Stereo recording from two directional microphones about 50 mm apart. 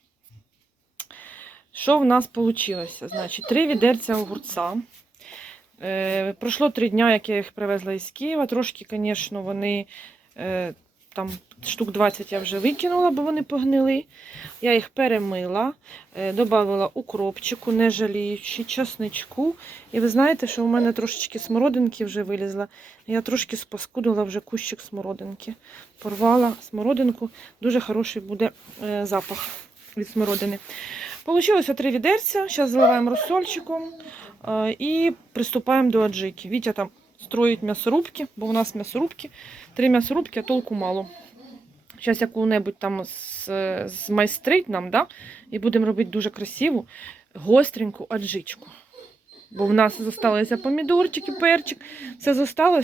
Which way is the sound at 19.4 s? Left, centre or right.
Left.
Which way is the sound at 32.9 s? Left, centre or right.
Centre.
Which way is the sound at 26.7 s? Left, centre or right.
Centre.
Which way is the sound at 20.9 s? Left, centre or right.
Left.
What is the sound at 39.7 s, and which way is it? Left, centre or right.
Speech, left.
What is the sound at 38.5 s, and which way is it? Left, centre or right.
Speech, left.